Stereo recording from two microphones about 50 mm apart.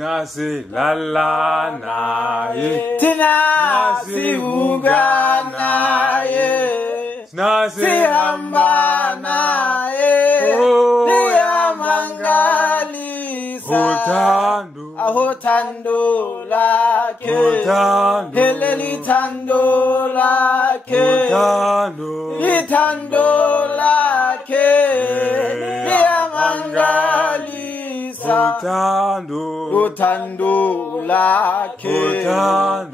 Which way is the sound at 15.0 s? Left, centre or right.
Left.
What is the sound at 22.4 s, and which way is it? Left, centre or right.
Music, left.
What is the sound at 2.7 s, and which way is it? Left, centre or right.
Music, left.